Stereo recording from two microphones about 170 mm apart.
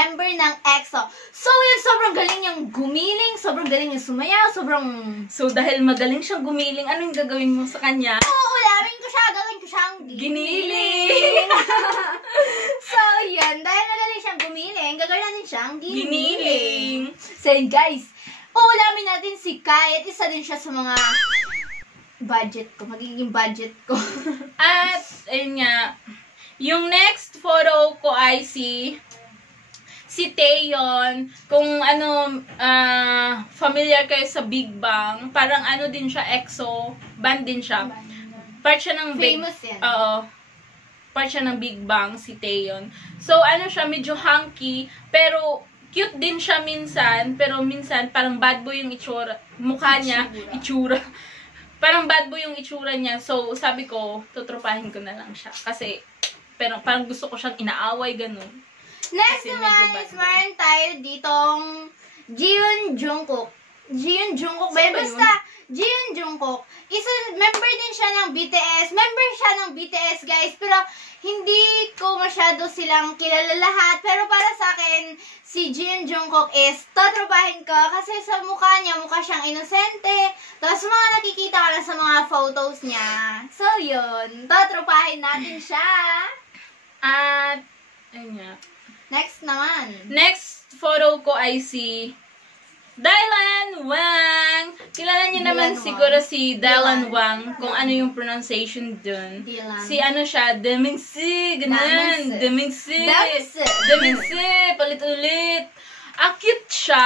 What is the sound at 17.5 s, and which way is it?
A child's voice, 20° left (ahead or behind).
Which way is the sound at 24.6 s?
5° right (ahead or behind).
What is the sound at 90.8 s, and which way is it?
A woman's voice, centre (ahead or behind).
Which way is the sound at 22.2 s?
20° left (ahead or behind).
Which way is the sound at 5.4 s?
5° right (ahead or behind).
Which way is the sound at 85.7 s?
20° left (ahead or behind).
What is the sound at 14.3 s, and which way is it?
A child's voice, 20° left (ahead or behind).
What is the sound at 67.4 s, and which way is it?
A child's voice, 20° left (ahead or behind).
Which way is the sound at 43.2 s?
5° right (ahead or behind).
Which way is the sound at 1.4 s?
20° left (ahead or behind).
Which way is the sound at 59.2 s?
20° left (ahead or behind).